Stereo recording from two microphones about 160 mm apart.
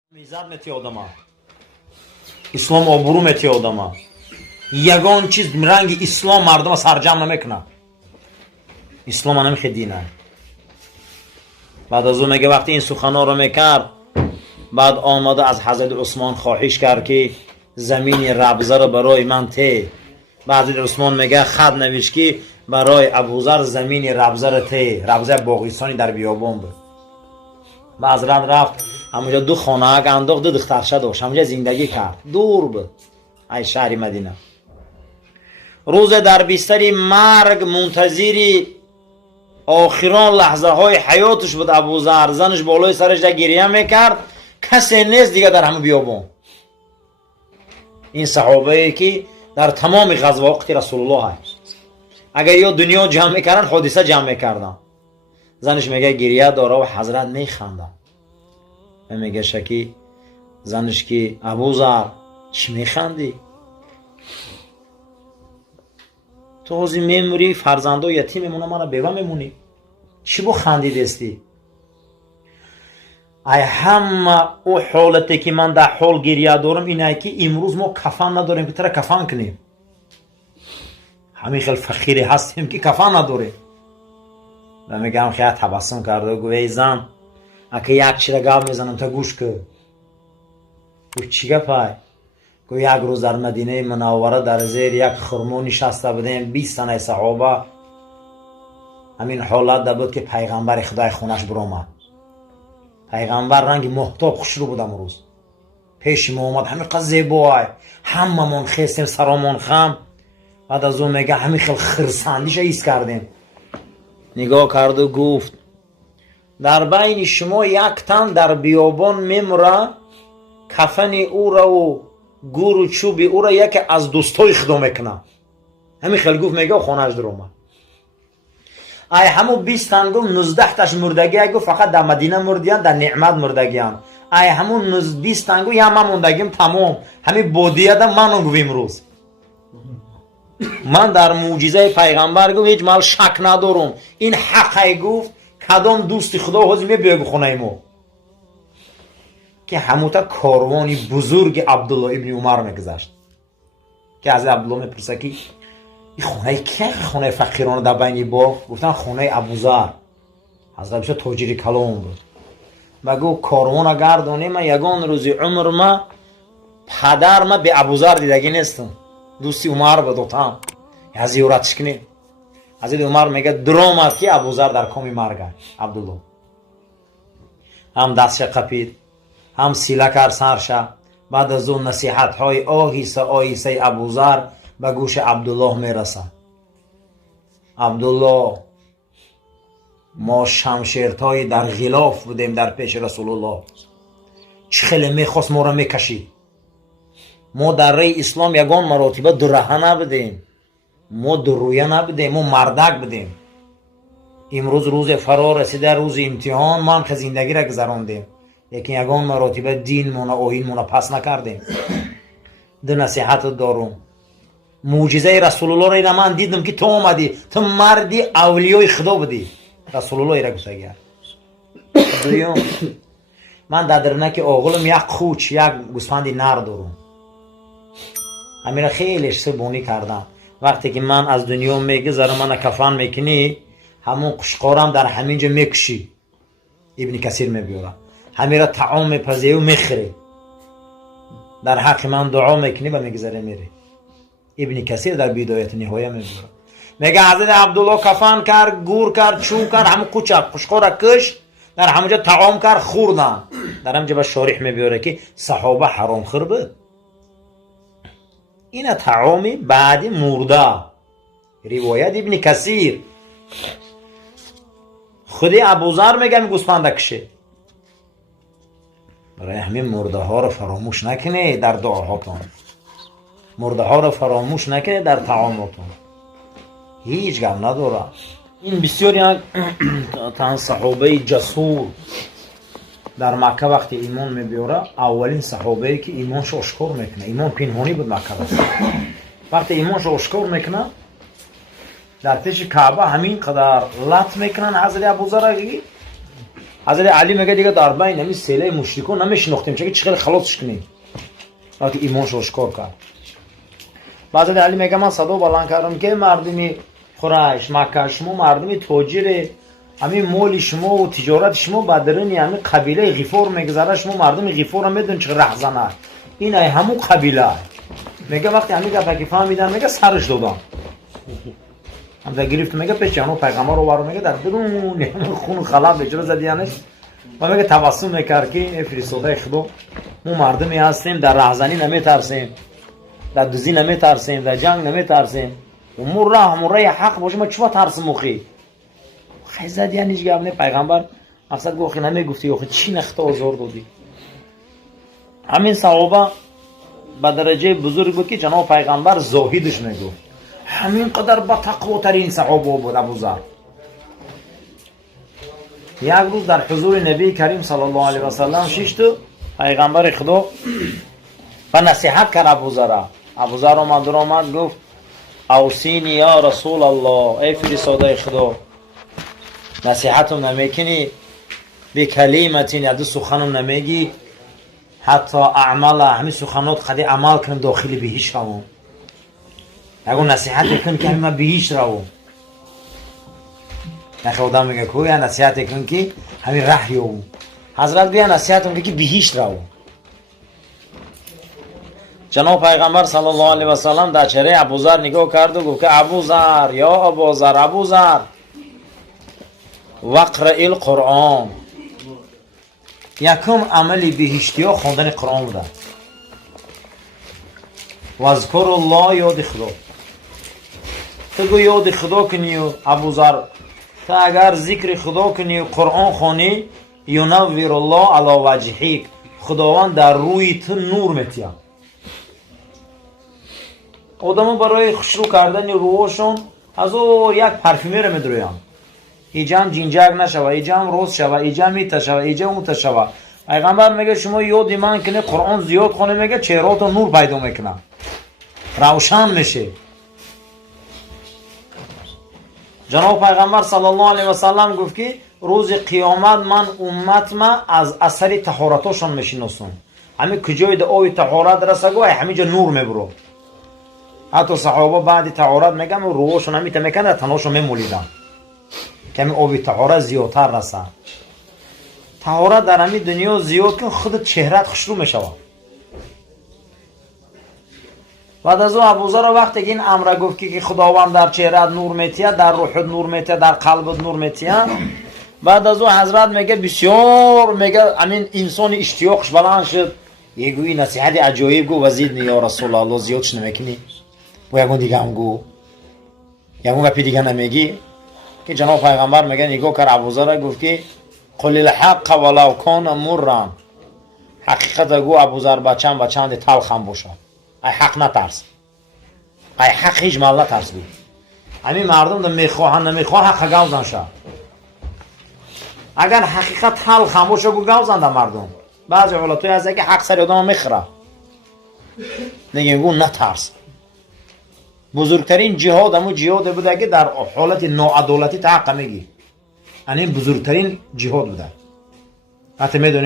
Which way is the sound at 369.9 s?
40° right (ahead or behind).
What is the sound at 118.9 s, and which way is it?
Speech, 20° right (ahead or behind).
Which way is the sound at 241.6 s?
20° right (ahead or behind).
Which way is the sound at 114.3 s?
25° right (ahead or behind).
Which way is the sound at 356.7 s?
20° right (ahead or behind).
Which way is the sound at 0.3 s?
20° right (ahead or behind).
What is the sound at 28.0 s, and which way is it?
A man's voice, 20° right (ahead or behind).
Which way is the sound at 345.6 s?
20° right (ahead or behind).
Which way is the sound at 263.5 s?
40° right (ahead or behind).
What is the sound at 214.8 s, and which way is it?
Speech, 20° right (ahead or behind).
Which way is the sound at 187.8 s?
20° right (ahead or behind).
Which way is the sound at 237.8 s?
20° right (ahead or behind).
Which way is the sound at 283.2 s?
20° right (ahead or behind).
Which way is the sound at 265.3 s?
15° right (ahead or behind).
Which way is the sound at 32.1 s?
25° right (ahead or behind).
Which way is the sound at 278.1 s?
40° right (ahead or behind).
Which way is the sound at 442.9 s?
20° right (ahead or behind).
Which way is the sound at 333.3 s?
20° right (ahead or behind).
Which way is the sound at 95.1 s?
15° right (ahead or behind).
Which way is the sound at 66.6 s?
20° right (ahead or behind).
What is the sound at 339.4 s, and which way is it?
Speech, 20° right (ahead or behind).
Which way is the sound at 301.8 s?
20° right (ahead or behind).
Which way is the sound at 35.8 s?
20° right (ahead or behind).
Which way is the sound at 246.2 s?
40° right (ahead or behind).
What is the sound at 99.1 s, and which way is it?
Speech, 20° right (ahead or behind).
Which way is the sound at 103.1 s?
20° right (ahead or behind).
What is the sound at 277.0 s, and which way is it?
Speech, 20° right (ahead or behind).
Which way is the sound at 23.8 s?
20° right (ahead or behind).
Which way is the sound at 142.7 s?
25° right (ahead or behind).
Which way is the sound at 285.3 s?
20° right (ahead or behind).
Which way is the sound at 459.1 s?
20° right (ahead or behind).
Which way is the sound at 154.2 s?
20° right (ahead or behind).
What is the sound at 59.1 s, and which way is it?
A man's voice, 20° right (ahead or behind).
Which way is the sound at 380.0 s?
20° right (ahead or behind).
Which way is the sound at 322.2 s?
15° right (ahead or behind).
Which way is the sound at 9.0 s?
20° right (ahead or behind).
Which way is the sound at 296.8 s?
20° right (ahead or behind).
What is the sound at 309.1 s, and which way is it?
Speech, 15° right (ahead or behind).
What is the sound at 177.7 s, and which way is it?
A man's voice, 20° right (ahead or behind).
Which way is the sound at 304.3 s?
20° right (ahead or behind).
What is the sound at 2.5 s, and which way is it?
Speech, 15° right (ahead or behind).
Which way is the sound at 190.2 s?
20° right (ahead or behind).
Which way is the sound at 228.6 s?
20° right (ahead or behind).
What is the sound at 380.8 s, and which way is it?
A man's voice, 20° right (ahead or behind).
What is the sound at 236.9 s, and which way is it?
Speech, 20° right (ahead or behind).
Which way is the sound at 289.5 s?
20° right (ahead or behind).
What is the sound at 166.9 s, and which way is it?
A man's voice, 25° right (ahead or behind).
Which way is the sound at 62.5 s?
20° right (ahead or behind).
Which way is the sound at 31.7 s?
40° right (ahead or behind).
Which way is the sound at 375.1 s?
20° right (ahead or behind).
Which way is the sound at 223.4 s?
20° right (ahead or behind).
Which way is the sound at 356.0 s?
20° right (ahead or behind).